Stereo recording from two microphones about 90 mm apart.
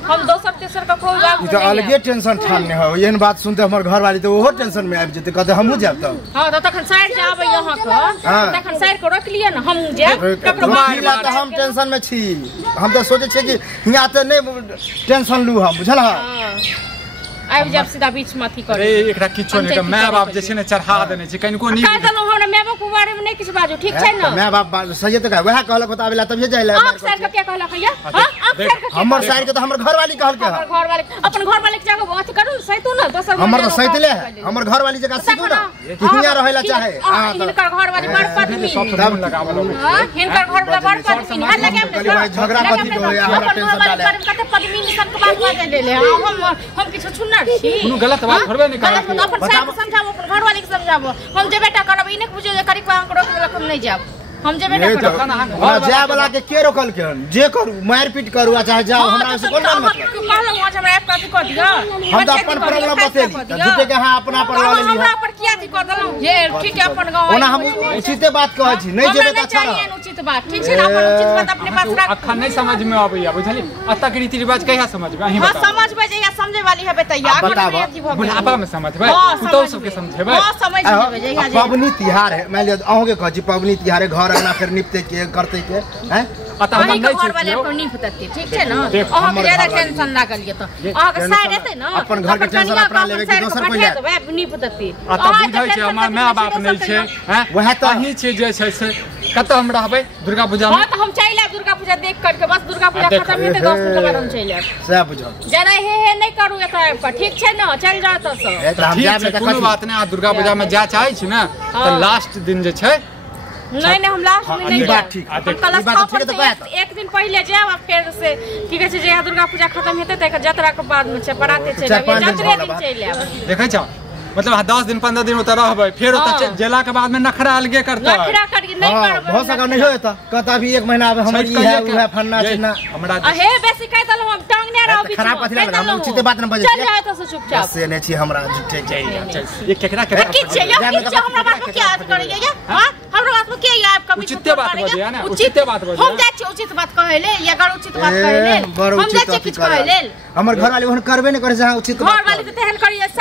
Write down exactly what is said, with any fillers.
हम दोसर तेसर का कोई बात नहीं। अलगे टेंशन ठानने हो एहन बात सुनते हमर घर वाली तो ओहो टेंशन में आबि जेते कहते हमहु जाब त हां त तखन साइड जाब यहां क तखन साइड को रोक लिया न हम जाब ककरो मारला त हम टेंशन में छी। हम त सोचे छी कि हिया त नहीं टेंशन लू हम बुझल हां आबि जाब सीधा बीच में अथी करे। अरे एकरा किछो नै के माय बाप जे छै ने चढ़ा देने छै कनिको नी का दनो हमरा माय बाप के बारे में नै किछ बाजू ठीक छै न। माय बाप सही त का वह कहलक होता आबेला तब जाइला आप साइड के के कहलक भैया हां आप साइड के हमर साइड के त हमर घर वाली कहल के हमर घर वाली अपन घर वाली के जगह अथी करू सहितो न दोसर हमर त सहितले हमर घर वाली जगह सीधू न कि हिया रहैला चाहे हां हिनकर घर वाली बड़ पत्नी सब लगावल हां हिनकर घर वाला बड़ पत्नी हां लगाम न भाई झगड़ा पति हो या हमरा टेंशन डाले कते पत्नी ने सब के बात बात ले ले हम हम किछ सुनना कोनो गलत बात करबे नहीं कर अपन साथ समझाबो अपन घर वाली के समझाबो हम जे बेटा करब ई नै बुझियो जे करी काम रोक देलक हम नहीं जाब हम जे बेटा करब हां जाय वाला के के रोकल के जे करू मार पीट करू चाहे जाओ हमरा से कोन मतलब कहलो वहां हमरा एक कथि कर दिया हम त अपन प्रॉब्लम बतेली झूठे के हां अपना पर ले ली हमरा पर किया थी कर देलौ ये ठीक है अपन गांव ओना हम उचित बात कहै छी नहीं जेबे त अच्छा रह उचित बात ठीक छै ना अपन उचित बात अपने पास रख अखन नहीं समझ में आबैया बुझली अत्ता के रीति रिवाज कहिया समझबे अही बता हां समझबे जहिया समझे वाली हेबे त या बुढ़ापा में समझबे तो सब के समझबे हां समझ लेबे जहिया पबनी तिहार है मान लियो अहो के कहै छी पबनी तिहार घर अंगना फिर निपते के करते के हैं पता हम नहीं घर वाले अपन निपतते ठीक छै ना अहाँ के ज्यादा टेंशन लागल ये त अहाँ के साइड एते ना अपन घर के टेंशन अपना लेबे के दोसर कोई है निपतते अहाँ बुझै छै हमर माय बाप नहीं छै हैं वह त अही छै जे छै से कत हम रहबै दुर्गा पूजा में हां त हम चैला दुर्गा पूजा देख कर के बस दुर्गा पूजा खत्म हेते दस दिन के बाद हम चैला से बुझो ज्यादा हे हे नहीं करू एत आब के ठीक छै ना चल जा त सब हम जाब में कोनो बात नहीं आ दुर्गा पूजा में जा चाहै छी ना त लास्ट दिन जे छै नहीं नहीं हम लास्ट में नहीं बात ठीक हम कलश स्थापन से एक दिन पहले जाब फिर से की कहै छै जे दुर्गा पूजा खत्म हेते त यात्रा के बाद में छै पराते छै यात्रा दिन चैल आब देखै छ मतलब दस दिन पंद्रह दिन उतर रहबै फिर ओत जेला के बाद में नखरा अलगे करता नखरा कर नहीं करबै हो सका नहीं होता कहता भी एक महीना हमर ई है उ है फन्ना छै ना हमरा हे बेसी कह दल हम टांग ने रह बीच खराब पथि लग हम उचित बात न बजे चल जाय त से चुपचाप से नै छी हमरा झूठे चाहिए ये केकरा केकरा की छै हमरा बात में क्या करिए या हां हमरा बात में के आब कभी उचित बात बजिया ना उचित बात बजिया हम जाय छी उचित बात कहले या गड़ उचित बात कहले हम जाय छी किछ कहले हमर घर वाली ओहन करबे नै करे जहां उचित बात घर वाली त तेहन करिए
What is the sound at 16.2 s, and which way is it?
A woman's voice, 15° right (ahead or behind).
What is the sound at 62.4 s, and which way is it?
A man's voice, 15° left (ahead or behind).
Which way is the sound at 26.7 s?
10° right (ahead or behind).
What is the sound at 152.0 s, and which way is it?
Speech, centre (ahead or behind).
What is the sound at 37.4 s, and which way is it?
A woman's voice, 5° right (ahead or behind).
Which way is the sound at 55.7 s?
15° left (ahead or behind).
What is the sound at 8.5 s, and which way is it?
A woman's voice, 10° right (ahead or behind).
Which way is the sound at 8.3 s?
15° left (ahead or behind).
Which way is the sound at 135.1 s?
20° left (ahead or behind).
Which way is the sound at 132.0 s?
20° left (ahead or behind).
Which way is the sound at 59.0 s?
Centre (ahead or behind).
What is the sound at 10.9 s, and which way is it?
Speech, 15° left (ahead or behind).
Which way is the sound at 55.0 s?
15° right (ahead or behind).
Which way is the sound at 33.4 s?
15° left (ahead or behind).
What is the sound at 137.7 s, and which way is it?
A man's voice, 15° left (ahead or behind).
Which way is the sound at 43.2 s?
5° right (ahead or behind).